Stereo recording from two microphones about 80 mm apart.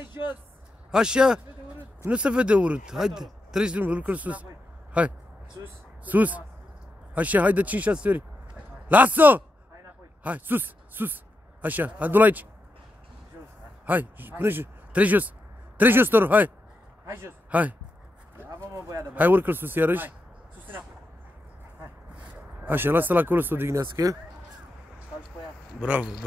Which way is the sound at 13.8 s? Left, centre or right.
Right.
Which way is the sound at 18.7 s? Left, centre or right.
Right.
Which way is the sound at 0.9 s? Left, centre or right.
Centre.